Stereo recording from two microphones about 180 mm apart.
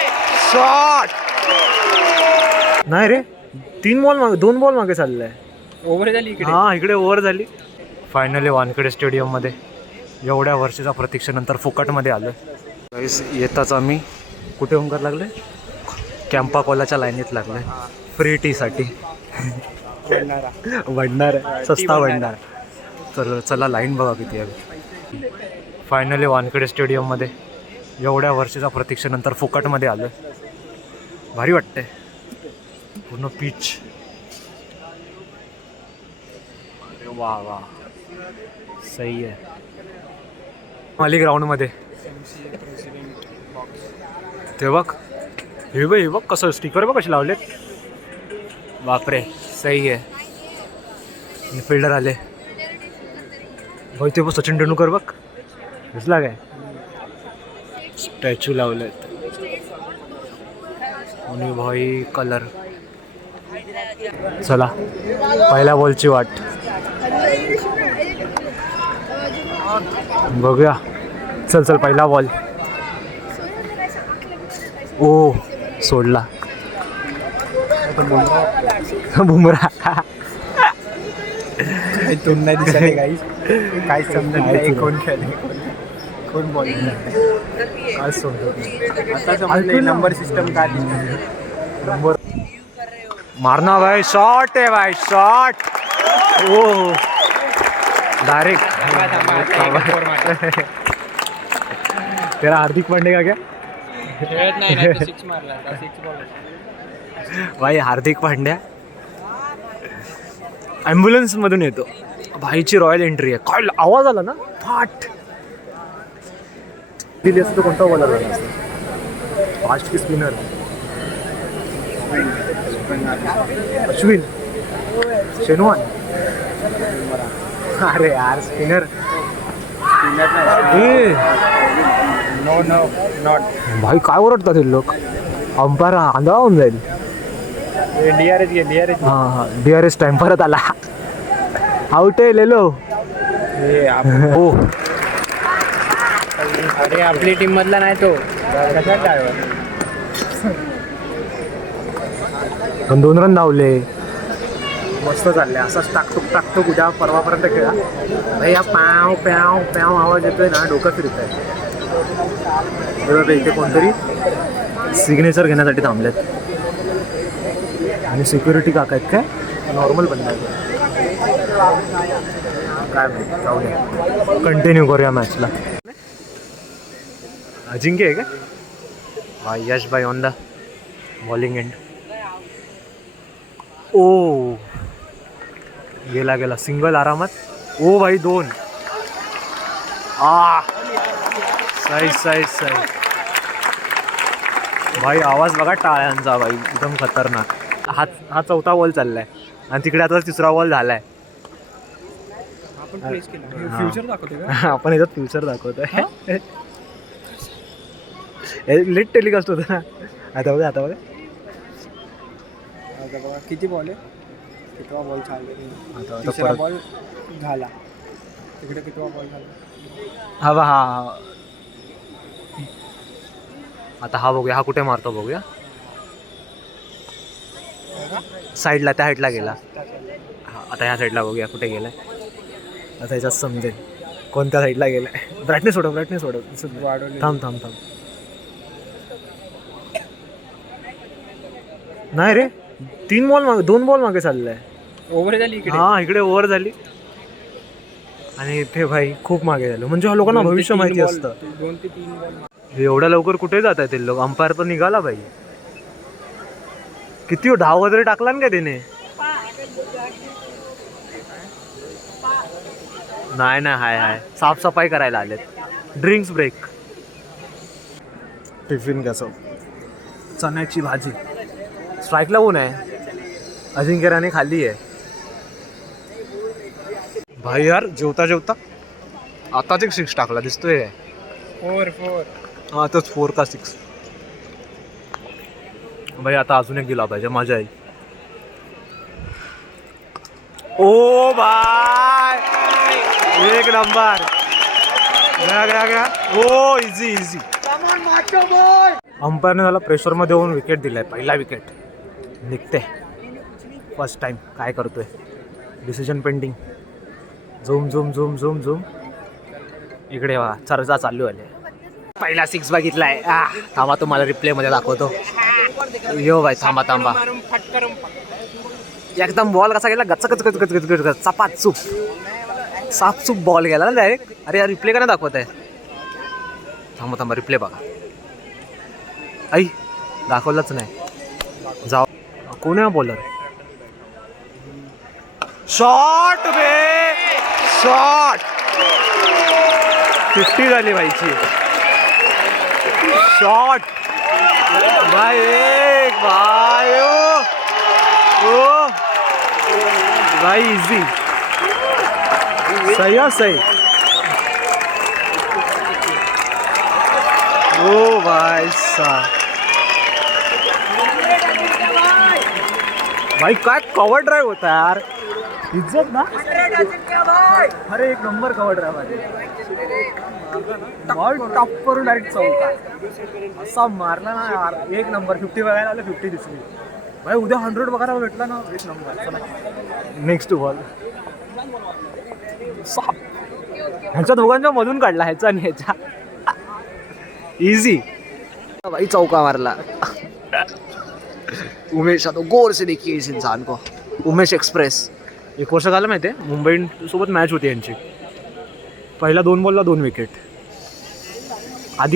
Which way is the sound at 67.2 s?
35° left (ahead or behind).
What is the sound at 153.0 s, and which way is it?
A man's voice, 15° right (ahead or behind).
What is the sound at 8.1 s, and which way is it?
Speech, 5° left (ahead or behind).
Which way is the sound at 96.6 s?
10° right (ahead or behind).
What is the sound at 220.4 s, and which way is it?
Speech, 5° right (ahead or behind).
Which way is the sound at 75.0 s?
20° left (ahead or behind).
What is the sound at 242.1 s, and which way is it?
Speech, 5° right (ahead or behind).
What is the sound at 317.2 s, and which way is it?
Speech, 40° right (ahead or behind).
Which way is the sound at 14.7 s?
20° right (ahead or behind).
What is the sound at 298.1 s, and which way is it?
Speech, 50° left (ahead or behind).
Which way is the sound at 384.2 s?
15° right (ahead or behind).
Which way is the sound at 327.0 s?
Centre (ahead or behind).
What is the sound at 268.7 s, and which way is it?
Speech, 5° left (ahead or behind).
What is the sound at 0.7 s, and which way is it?
Speech, 10° right (ahead or behind).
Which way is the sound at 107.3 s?
5° left (ahead or behind).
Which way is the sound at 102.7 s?
55° right (ahead or behind).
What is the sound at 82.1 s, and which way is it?
Speech, 50° right (ahead or behind).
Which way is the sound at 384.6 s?
Centre (ahead or behind).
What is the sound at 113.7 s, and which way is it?
A man's voice, 20° right (ahead or behind).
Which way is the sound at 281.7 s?
60° right (ahead or behind).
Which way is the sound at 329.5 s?
5° right (ahead or behind).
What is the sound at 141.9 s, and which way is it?
Speech, 25° left (ahead or behind).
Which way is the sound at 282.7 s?
5° right (ahead or behind).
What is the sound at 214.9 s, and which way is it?
Speech, 50° right (ahead or behind).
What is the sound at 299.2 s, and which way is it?
A man's voice, 15° left (ahead or behind).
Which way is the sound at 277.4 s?
Centre (ahead or behind).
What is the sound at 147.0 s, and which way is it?
Speech, 45° right (ahead or behind).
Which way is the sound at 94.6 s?
5° right (ahead or behind).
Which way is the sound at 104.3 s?
35° right (ahead or behind).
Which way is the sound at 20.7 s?
5° right (ahead or behind).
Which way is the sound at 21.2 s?
15° right (ahead or behind).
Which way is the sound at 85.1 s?
15° left (ahead or behind).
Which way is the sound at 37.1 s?
10° left (ahead or behind).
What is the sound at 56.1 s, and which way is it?
Speech, 15° right (ahead or behind).